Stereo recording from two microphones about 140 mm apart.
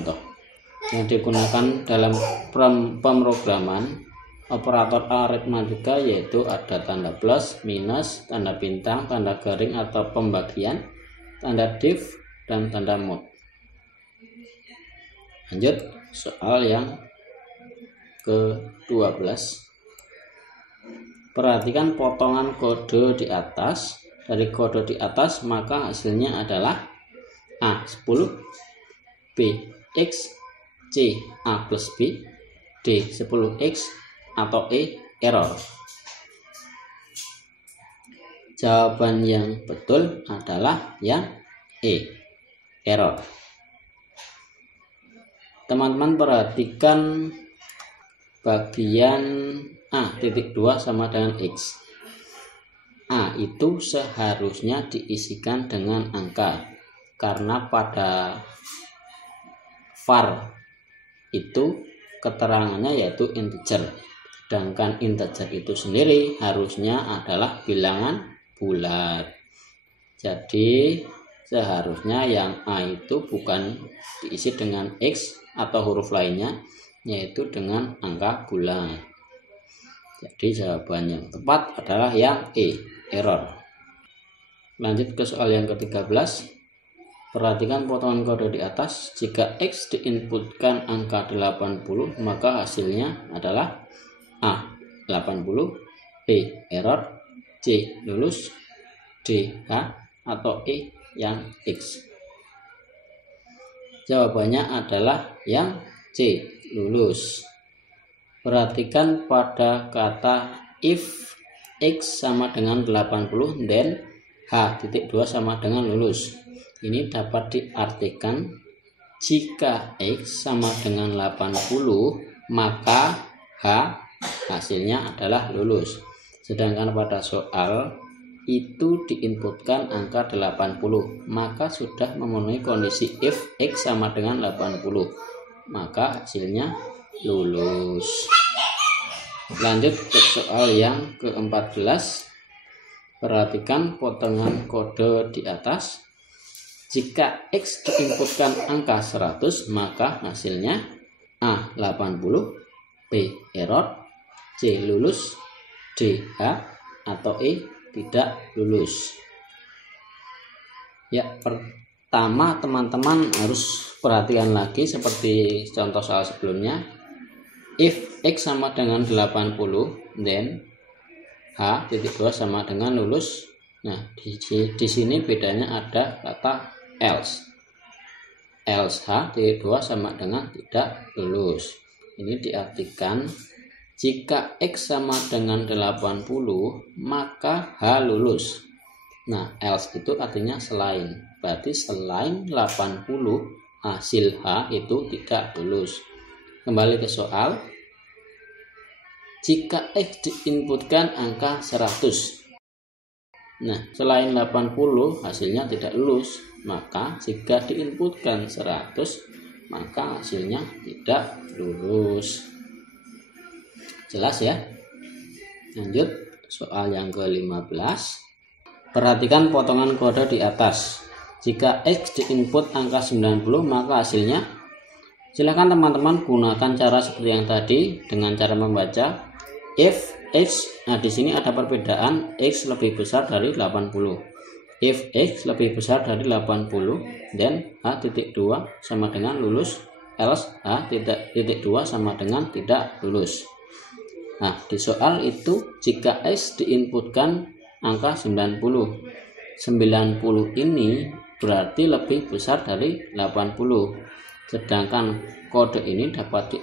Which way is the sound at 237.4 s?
30° left (ahead or behind).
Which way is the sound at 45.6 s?
35° left (ahead or behind).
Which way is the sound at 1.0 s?
35° left (ahead or behind).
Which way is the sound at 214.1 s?
35° left (ahead or behind).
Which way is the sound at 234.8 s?
30° left (ahead or behind).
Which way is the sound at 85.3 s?
45° left (ahead or behind).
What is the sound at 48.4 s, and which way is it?
Speech, 35° left (ahead or behind).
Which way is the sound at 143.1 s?
40° left (ahead or behind).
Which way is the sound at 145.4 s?
35° left (ahead or behind).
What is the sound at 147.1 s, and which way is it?
Speech, 35° left (ahead or behind).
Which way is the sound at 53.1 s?
30° left (ahead or behind).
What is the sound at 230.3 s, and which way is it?
Speech, 30° left (ahead or behind).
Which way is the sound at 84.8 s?
30° left (ahead or behind).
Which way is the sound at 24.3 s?
30° left (ahead or behind).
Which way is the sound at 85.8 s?
30° left (ahead or behind).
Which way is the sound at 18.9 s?
30° left (ahead or behind).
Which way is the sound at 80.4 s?
35° left (ahead or behind).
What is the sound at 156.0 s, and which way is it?
Speech, 35° left (ahead or behind).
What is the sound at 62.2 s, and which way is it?
Speech, 30° left (ahead or behind).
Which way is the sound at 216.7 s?
30° left (ahead or behind).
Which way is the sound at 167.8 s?
35° left (ahead or behind).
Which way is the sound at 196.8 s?
35° left (ahead or behind).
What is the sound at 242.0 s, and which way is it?
Speech, 30° left (ahead or behind).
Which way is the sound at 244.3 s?
30° left (ahead or behind).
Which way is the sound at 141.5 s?
35° left (ahead or behind).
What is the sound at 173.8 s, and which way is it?
Speech, 35° left (ahead or behind).